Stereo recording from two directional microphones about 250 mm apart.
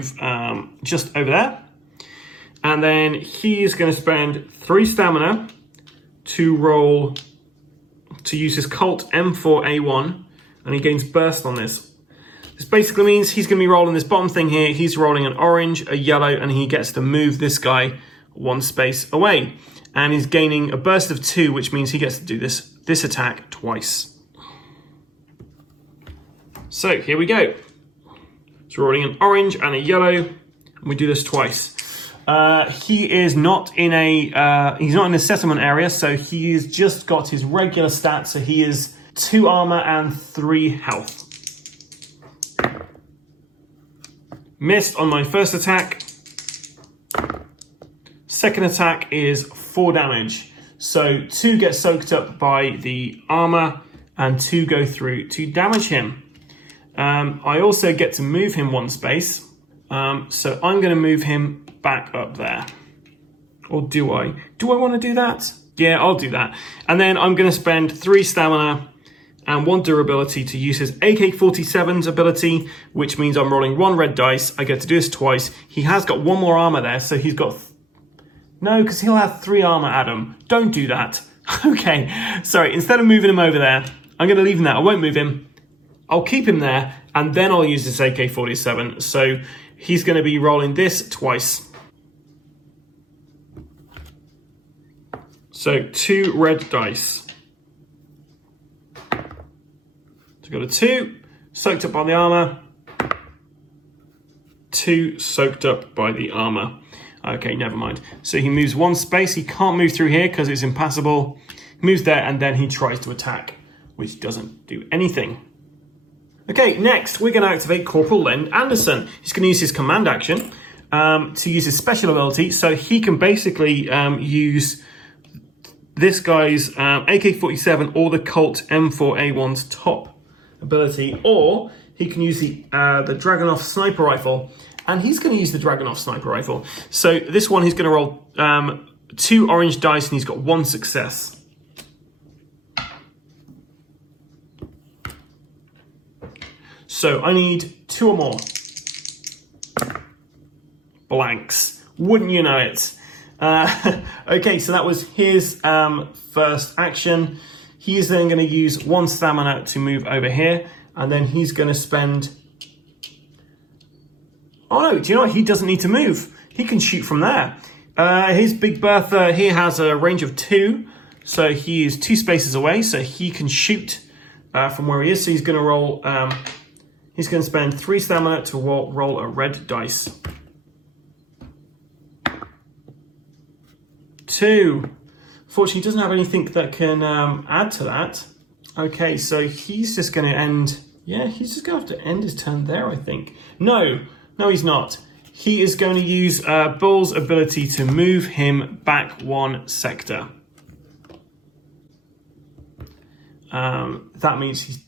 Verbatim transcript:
um, just over there. And then he is going to spend three stamina to roll, to use his Colt M four A one, and he gains burst on this. This basically means he's going to be rolling this bottom thing here. He's rolling an orange, a yellow, and he gets to move this guy one space away. And he's gaining a burst of two, which means he gets to do this, this attack twice. So here we go. So rolling an orange and a yellow, and we do this twice. Uh, he is not in a uh, he's not in a settlement area, so he has just got his regular stats. So he is two armor and three health. Missed on my first attack. Second attack is four damage. So two get soaked up by the armor, and two go through to damage him. Um, I also get to move him one space. Um, so I'm going to move him back up there. Or do I? Do I want to do that? Yeah, I'll do that. And then I'm going to spend three stamina and one durability to use his A K forty-seven's ability, which means I'm rolling one red dice. I get to do this twice. He has got one more armor there, so he's got... Th no, because he'll have three armor, Adam. Don't do that. Okay, sorry. Instead of moving him over there, I'm going to leave him there. I won't move him. I'll keep him there, and then I'll use this A K forty-seven. So he's going to be rolling this twice. So two red dice. So got a two, soaked up by the armor. Two soaked up by the armor. Okay, never mind. So he moves one space. He can't move through here because it's impassable. He moves there, and then he tries to attack, which doesn't do anything. Okay, next we're going to activate Corporal Len Anderson. He's going to use his command action um, to use his special ability, so he can basically um, use this guy's um, A K forty-seven or the Colt M four A one's top ability, or he can use the uh, the Dragunov sniper rifle, and he's going to use the Dragunov sniper rifle. So this one, he's going to roll um, two orange dice, and he's got one success. So I need two or more blanks. Wouldn't you know it? Uh, okay, so that was his um, first action. He is then going to use one stamina to move over here, and then he's going to spend... Oh no, do you know what? He doesn't need to move. He can shoot from there. Uh, his Big Bertha here has a range of two, so he is two spaces away, so he can shoot uh, from where he is. So he's going to roll... Um, He's going to spend three stamina to roll, roll a red dice. Two. Fortunately, he doesn't have anything that can um, add to that. Okay, so he's just going to end... Yeah, he's just going to have to end his turn there, I think. No, no, he's not. He is going to use uh, Bull's ability to move him back one sector. Um, that means he's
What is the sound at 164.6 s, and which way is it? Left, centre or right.
Speech, centre.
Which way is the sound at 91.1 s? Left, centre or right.
Centre.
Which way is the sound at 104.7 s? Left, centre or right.
Centre.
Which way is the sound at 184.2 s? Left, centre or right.
Centre.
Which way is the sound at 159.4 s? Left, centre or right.
Centre.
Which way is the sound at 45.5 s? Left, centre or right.
Centre.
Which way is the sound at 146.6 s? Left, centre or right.
Centre.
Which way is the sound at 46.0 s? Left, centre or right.
Right.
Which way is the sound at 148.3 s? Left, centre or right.
Right.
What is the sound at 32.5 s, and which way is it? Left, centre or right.
Speech, right.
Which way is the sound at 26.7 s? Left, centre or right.
Centre.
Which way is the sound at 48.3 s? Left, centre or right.
Centre.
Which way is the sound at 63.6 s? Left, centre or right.
Centre.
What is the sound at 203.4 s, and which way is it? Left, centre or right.
Speech, centre.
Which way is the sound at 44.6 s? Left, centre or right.
Centre.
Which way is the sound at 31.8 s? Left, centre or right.
Centre.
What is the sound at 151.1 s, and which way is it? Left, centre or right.
Speech, centre.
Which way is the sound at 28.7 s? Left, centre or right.
Centre.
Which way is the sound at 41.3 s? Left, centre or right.
Right.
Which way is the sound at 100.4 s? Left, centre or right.
Centre.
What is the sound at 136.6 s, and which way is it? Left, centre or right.
Speech, centre.